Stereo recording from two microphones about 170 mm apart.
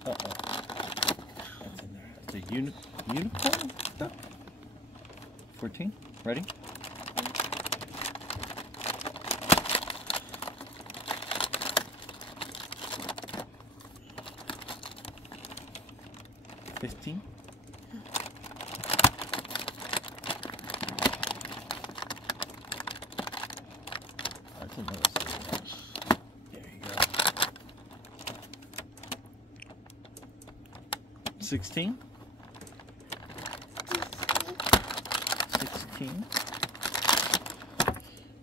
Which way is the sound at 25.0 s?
30° left (ahead or behind).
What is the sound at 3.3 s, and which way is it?
Speech, 35° left (ahead or behind).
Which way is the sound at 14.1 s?
30° left (ahead or behind).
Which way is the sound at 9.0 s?
35° left (ahead or behind).